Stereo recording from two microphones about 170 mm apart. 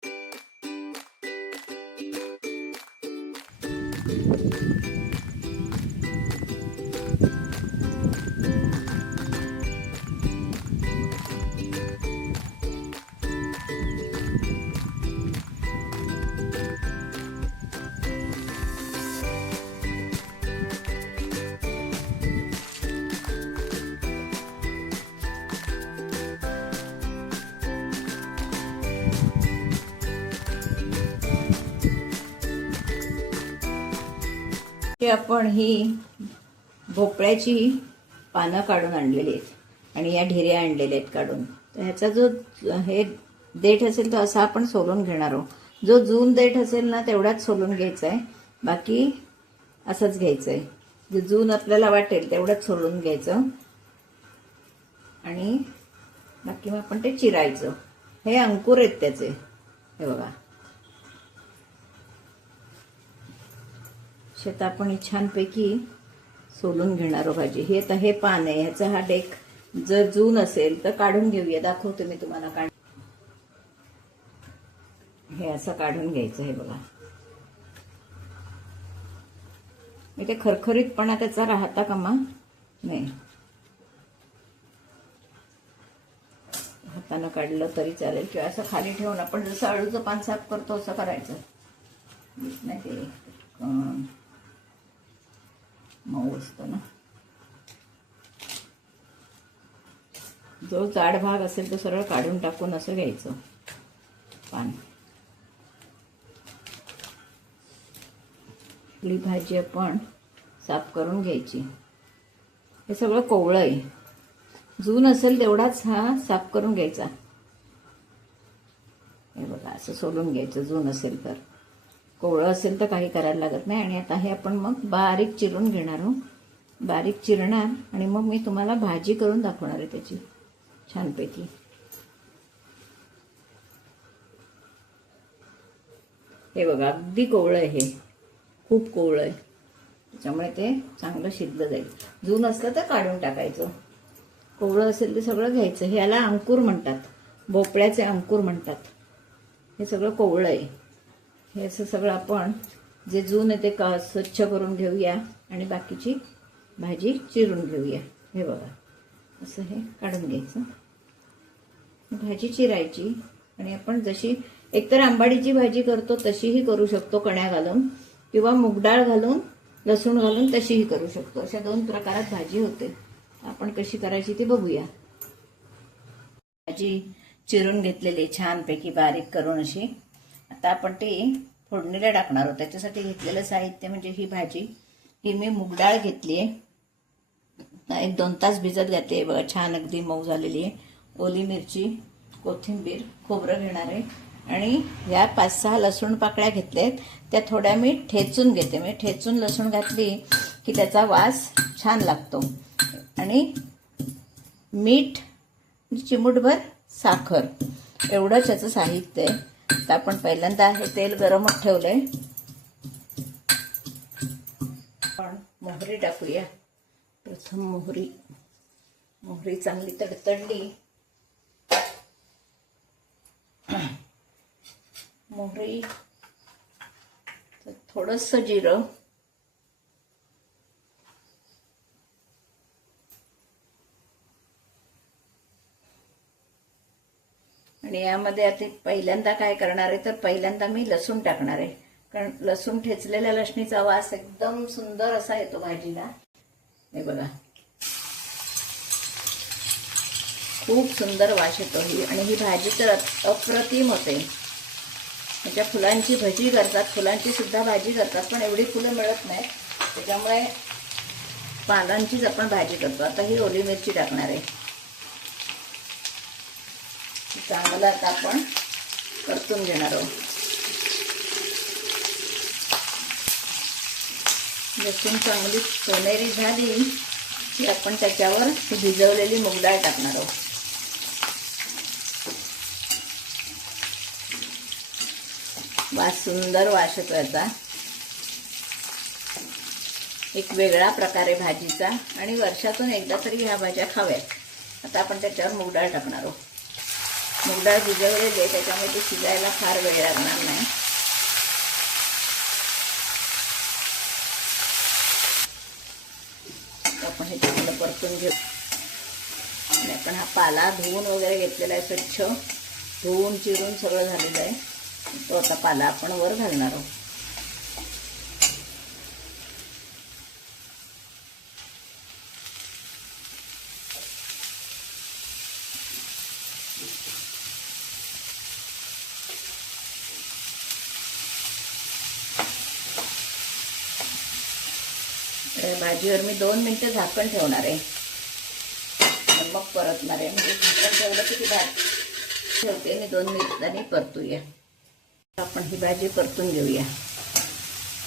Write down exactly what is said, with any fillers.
हे आपण ही भोपळ्याची पानं काढून आणलेली आहेत आणि या ढिऱ्या आणलेल्या आहेत काढून. तर ह्याचा जो हे देठ असेल तो असा आपण सोलून घेणार आहोत. जो जून देठ असेल ना तेवढाच सोलून घ्यायचा आहे, बाकी असंच घ्यायचं आहे. जो जून आपल्याला वाटेल तेवढंच सोलून घ्यायचं आणि बाकी मग आपण ते चिरायचं. हे अंकुर आहेत त्याचे, हे बघा. शेत आपण छानपैकी सोलून घेणार भाजी. हे तर हे पान आहे, ह्याचा हा डेक जर जून असेल तर काढून घेऊया. दाखवते मी तुम्हाला. काढ हे असं काढून घ्यायचं. हे बघा, मी ते खरखरीतपणा त्याचा राहता कामा नाही. हातानं काढलं तरी चालेल किंवा असं खाली ठेवून आपण जसं अळूचं पान साफ करतो असं करायचं. नाही ते मऊ असतं ना. जो जाड भाग असेल तो सरळ काढून टाकून असं घ्यायचं पान. आपली भाजी आपण साफ करून घ्यायची. हे सगळं कोवळं आहे. जून असेल तेवढाच हा साफ करून घ्यायचा. हे बघा, असं सोलून घ्यायचं. जून असेल तर, कोवळं असेल तर काही करायला लागत नाही. आणि आता हे आपण मग बारीक चिरून घेणार आहोत. बारीक चिरणार आणि मग मी तुम्हाला भाजी करून दाखवणार आहे त्याची छानपैकी. हे बघा, अगदी कोवळं आहे. हे खूप कोवळं आहे, त्याच्यामुळे ते चांगलं शिजलं जाईल. जून असलं तर काढून टाकायचं. कोवळं असेल ते सगळं घ्यायचं. ह्याला अंकुर म्हणतात, भोपळ्याचे अंकुर म्हणतात. हे सगळं कोवळं आहे. हे असं सगळं आपण जे जून आहे ते स्वच्छ करून घेऊया आणि बाकीची भाजी चिरून घेऊया. हे बघा, असं हे काढून घ्यायचं. भाजी चिरायची आणि आपण जशी एकतर आंबाडीची भाजी करतो तशीही करू शकतो, कण्या घालून, किंवा मुगडाळ घालून लसूण घालून तशीही करू शकतो. अशा दोन प्रकारात भाजी होते. आपण कशी करायची ती बघूया. भाजी चिरून घेतलेली छानपैकी बारीक करून अशी. आता आपण ते फोडणीला टाकणार आहोत. त्याच्यासाठी घेतलेलं साहित्य म्हणजे ही भाजी. ही मी मुगडाळ घेतली आहे, एक दोन तास भिजत घातली. बघा छान अगदी मऊ झालेली आहे. ओली मिरची, कोथिंबीर, खोबरं घेणार आहे आणि या पाच सहा लसूण पाकळ्या घेतल्यात. त्या थोड्या मी ठेचून घेते. मी ठेचून लसूण घातली की त्याचा वास छान लागतो. आणि मीठ, चिमूटभर साखर, एवढंच याचं साहित्य आहे. तर आपण पहिल्यांदा हे तेल गरमच ठेवलंय. आपण मोहरी टाकूया. प्रथम मोहरी मोहरी चांगली तडतडली. मोहरी, थोडंसं जिरं, आणि यामध्ये आता पहिल्यांदा काय करणार आहे तर पहिल्यांदा मी लसूण टाकणार आहे. कारण लसूण ठेचलेल्या लसणीचा वास एकदम सुंदर असा येतो भाजीला. हे बघा खूप सुंदर वास येतो ही. आणि ही भाजी तर अप्रतिम होते. म्हणजे फुलांची भजी करतात, फुलांची सुद्धा भाजी करतात, पण एवढी फुलं मिळत नाही, त्याच्यामुळे पानांचीच आपण भाजी करतो. आता ही ओली मिरची टाकणार आहे. चांगलं आता आपण परतून घेणार आहोत. लसूण चांगली सोनेरी झाली की आपण त्याच्यावर भिजवलेली मूग डाळ टाकणार आहोत. वास सुंदर वास येतो याचा, एक वेगळा प्रकारे भाजीचा. आणि वर्षातून एकदा तरी ह्या भाज्या खाव्यात. आता आपण त्याच्यावर मूग डाळ टाकणार आहोत. मूग डाळ भिजवलेली आहे, त्याच्यामुळे ते शिजायला फार वेळ लागणार नाही. आपण हे चांगलं परतून घेऊ. आणि आपण हा पाला धुवून वगैरे घेतलेला आहे, स्वच्छ धुवून चिरून सगळं झालेलं आहे. तो आता पाला आपण वर घालणार आहोत. भाजीवर मी दोन मिनिटं झाकण ठेवणार आहे, मग परतणार आहे. म्हणजे झाकण ठेवलं की ती भाजी ठेवते आणि दोन मिनिटांनी परतूया. आपण ही भाजी परतून घेऊया.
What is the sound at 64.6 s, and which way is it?
Speech, 30° right (ahead or behind).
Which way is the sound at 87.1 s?
35° right (ahead or behind).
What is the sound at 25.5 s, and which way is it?
Music, centre (ahead or behind).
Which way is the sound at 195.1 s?
35° right (ahead or behind).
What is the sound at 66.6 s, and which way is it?
Speech, 35° right (ahead or behind).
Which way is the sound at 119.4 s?
25° right (ahead or behind).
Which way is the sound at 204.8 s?
25° right (ahead or behind).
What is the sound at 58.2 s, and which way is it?
Speech, 40° right (ahead or behind).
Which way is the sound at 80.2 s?
30° right (ahead or behind).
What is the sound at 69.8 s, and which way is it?
Speech, 35° right (ahead or behind).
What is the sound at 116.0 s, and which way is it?
Speech, 30° right (ahead or behind).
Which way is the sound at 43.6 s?
30° right (ahead or behind).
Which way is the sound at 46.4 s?
20° right (ahead or behind).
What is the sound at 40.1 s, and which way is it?
A woman's voice, 40° right (ahead or behind).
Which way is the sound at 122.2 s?
25° right (ahead or behind).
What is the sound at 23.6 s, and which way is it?
Music, centre (ahead or behind).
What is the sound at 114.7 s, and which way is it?
Speech, 25° right (ahead or behind).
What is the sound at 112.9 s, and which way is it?
Speech, 30° right (ahead or behind).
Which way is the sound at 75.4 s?
30° right (ahead or behind).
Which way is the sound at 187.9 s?
35° right (ahead or behind).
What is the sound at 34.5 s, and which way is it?
Music, centre (ahead or behind).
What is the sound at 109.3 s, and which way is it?
Speech, 40° right (ahead or behind).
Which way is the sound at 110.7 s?
25° right (ahead or behind).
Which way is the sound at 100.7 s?
35° right (ahead or behind).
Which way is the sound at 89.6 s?
25° right (ahead or behind).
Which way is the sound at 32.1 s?
Centre (ahead or behind).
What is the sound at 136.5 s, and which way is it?
Speech, 45° right (ahead or behind).